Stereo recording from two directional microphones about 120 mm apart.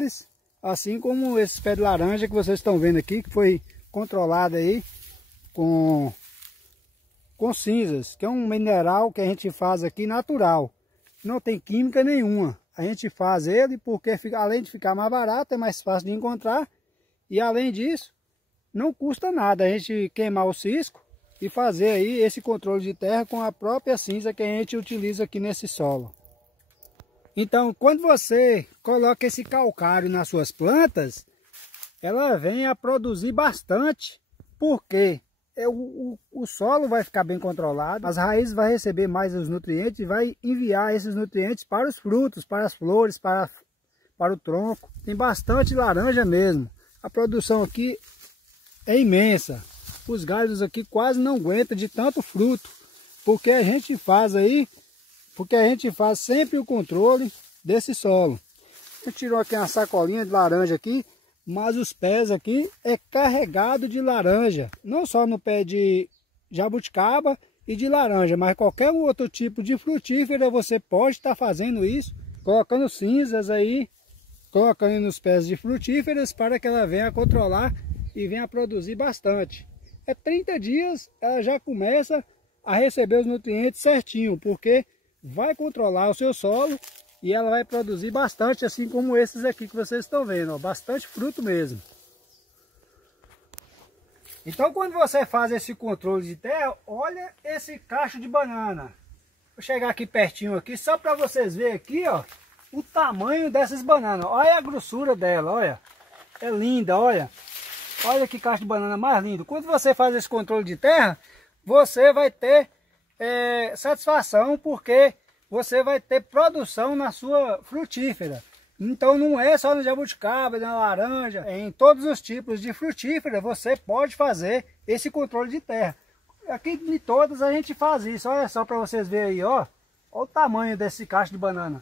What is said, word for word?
Assim como esse pé de laranja que vocês estão vendo aqui, que foi controlado aí com, com cinzas, que é um mineral que a gente faz aqui natural. Não tem química nenhuma. A gente faz ele porque além de ficar mais barato, é mais fácil de encontrar. E além disso, não custa nada a gente queimar o cisco e fazer aí esse controle de terra com a própria cinza que a gente utiliza aqui nesse solo. Então, quando você coloca esse calcário nas suas plantas, ela vem a produzir bastante, porque é o, o, o solo vai ficar bem controlado, as raízes vão receber mais os nutrientes e vai enviar esses nutrientes para os frutos, para as flores, para, para o tronco. Tem bastante laranja mesmo. A produção aqui é imensa. Os galhos aqui quase não aguentam de tanto fruto, porque a gente faz aí, porque a gente faz sempre o controle desse solo. A gente tirou aqui uma sacolinha de laranja aqui, mas os pés aqui é carregado de laranja. Não só no pé de jabuticaba e de laranja, mas qualquer outro tipo de frutífera você pode estar fazendo isso, colocando cinzas aí, colocando nos pés de frutíferas para que ela venha a controlar e venha a produzir bastante. É trinta dias, ela já começa a receber os nutrientes certinho, porque vai controlar o seu solo e ela vai produzir bastante, assim como esses aqui que vocês estão vendo, ó, bastante fruto mesmo. Então, quando você faz esse controle de terra, olha esse cacho de banana. Vou chegar aqui pertinho aqui, só para vocês verem aqui, ó, o tamanho dessas bananas. Olha a grossura dela, olha. É linda, olha. Olha que cacho de banana mais lindo. Quando você faz esse controle de terra, você vai ter é, satisfação, porque você vai ter produção na sua frutífera. Então não é só no jabuticaba, na laranja, em todos os tipos de frutífera você pode fazer esse controle de terra. Aqui de todas a gente faz isso. Olha só para vocês verem aí, ó. Olha o tamanho desse cacho de banana.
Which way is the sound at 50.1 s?
40° left (ahead or behind).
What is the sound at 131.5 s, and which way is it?
Speech, 15° right (ahead or behind).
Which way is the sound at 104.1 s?
35° right (ahead or behind).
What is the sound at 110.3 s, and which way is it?
Speech, 10° right (ahead or behind).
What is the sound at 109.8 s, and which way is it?
Speech, 25° right (ahead or behind).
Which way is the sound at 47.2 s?
40° left (ahead or behind).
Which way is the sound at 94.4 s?
Centre (ahead or behind).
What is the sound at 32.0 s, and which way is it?
Speech, 45° left (ahead or behind).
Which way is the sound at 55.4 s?
45° left (ahead or behind).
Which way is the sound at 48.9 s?
90° left.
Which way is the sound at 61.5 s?
65° left (ahead or behind).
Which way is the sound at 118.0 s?
25° right (ahead or behind).